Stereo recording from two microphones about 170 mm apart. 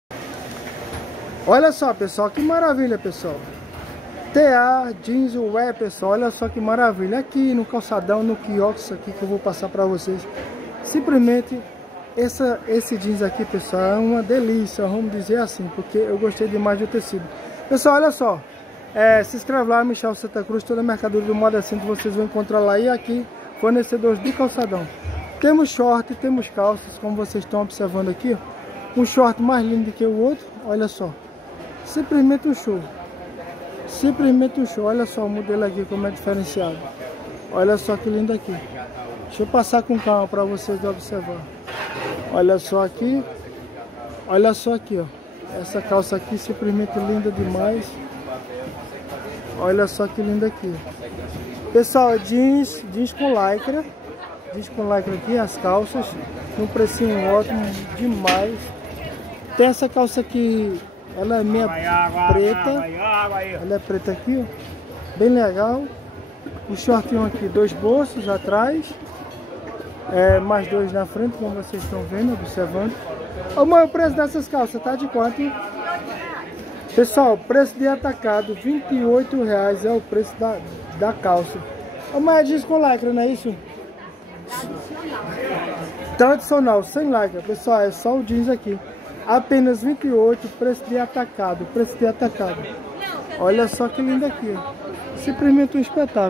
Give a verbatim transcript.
Olha só, pessoal, que maravilha, pessoal. T A Jeanswear, pessoal, olha só que maravilha. Aqui no calçadão, no quiosque aqui que eu vou passar para vocês. Simplesmente essa, esse jeans aqui, pessoal, é uma delícia, vamos dizer assim, porque eu gostei demais do tecido. Pessoal, olha só, é, se inscreve lá, Michel Santa Cruz, toda a mercadoria do Moda Centro vocês vão encontrar lá. E aqui, fornecedores do calçadão. Temos short, temos calças, como vocês estão observando aqui, ó. Um short mais lindo que o outro, olha só. Simplesmente um show. Simplesmente um show. Olha só o modelo aqui como é diferenciado. Olha só que lindo aqui. Deixa eu passar com calma para vocês observar. Olha só aqui. Olha só aqui, ó. Essa calça aqui simplesmente linda demais. Olha só que linda aqui. Pessoal, jeans, jeans com lycra. Jeans com lycra aqui, as calças. Um precinho ótimo demais. Tem essa calça aqui. Ela é meia preta. Ela é preta aqui, ó. Bem legal. O shortinho aqui, dois bolsos atrás. É, mais dois na frente, como vocês estão vendo, observando. Ô, mãe, o preço dessas calças tá de quanto? Pessoal, preço de atacado, vinte e oito reais é o preço da, da calça. Ô, mãe, é jeans com lycra, não é isso? Tradicional, sem lycra. Pessoal, é só o jeans aqui. Apenas vinte e oito, preço de atacado, preço de atacado. Olha só que lindo aqui, ó. Simplesmente um espetáculo.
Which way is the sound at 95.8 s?
10° right (ahead or behind).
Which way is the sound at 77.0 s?
10° left (ahead or behind).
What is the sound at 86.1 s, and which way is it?
Speech, 15° left (ahead or behind).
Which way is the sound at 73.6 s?
5° left (ahead or behind).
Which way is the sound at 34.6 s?
20° left (ahead or behind).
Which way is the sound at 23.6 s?
10° left (ahead or behind).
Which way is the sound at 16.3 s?
10° left (ahead or behind).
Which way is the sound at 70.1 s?
15° left (ahead or behind).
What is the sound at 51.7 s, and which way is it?
Speech, 15° left (ahead or behind).